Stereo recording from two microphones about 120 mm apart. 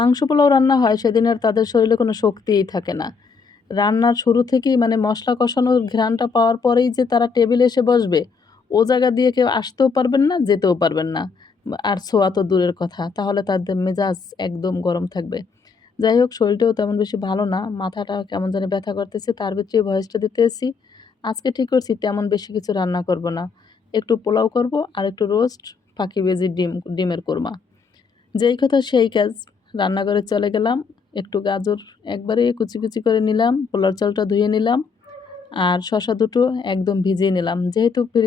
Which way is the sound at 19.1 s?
35° left (ahead or behind).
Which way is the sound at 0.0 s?
35° left (ahead or behind).